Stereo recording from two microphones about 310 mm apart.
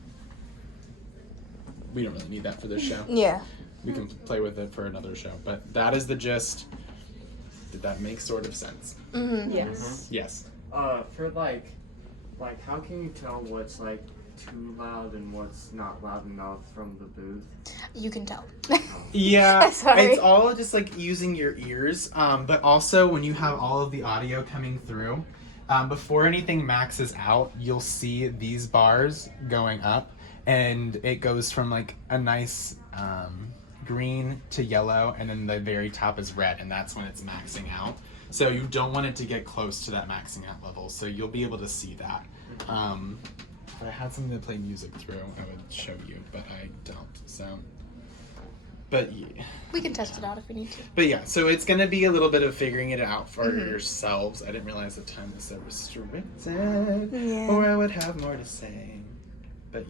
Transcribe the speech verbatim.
we don't really need that for this show. Yeah. We can play with it for another show. But that is the gist. Did that make sort of sense? Mm-hmm. Yes. Mm-hmm. Yes. Uh, for like, like, how can you tell what's like too loud and what's not loud enough from the booth? You can tell. Yeah, it's all just like using your ears, um, but also when you have all of the audio coming through, um, before anything maxes out, you'll see these bars going up, and it goes from like a nice um, green to yellow, and then the very top is red, and that's when it's maxing out. So you don't want it to get close to that maxing out level, so you'll be able to see that. Um, if I had something to play music through, I would show you, but I don't, so. But yeah. We can test it out if we need to. But yeah, so it's going to be a little bit of figuring it out for mm-hmm. yourselves. I didn't realize the time was so restricted, yeah. or I would have more to say.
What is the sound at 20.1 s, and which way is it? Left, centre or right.
Speech, left.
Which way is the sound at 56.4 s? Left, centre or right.
Left.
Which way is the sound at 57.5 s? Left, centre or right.
Left.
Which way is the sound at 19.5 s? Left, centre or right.
Centre.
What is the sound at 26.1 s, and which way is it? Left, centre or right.
Speech, left.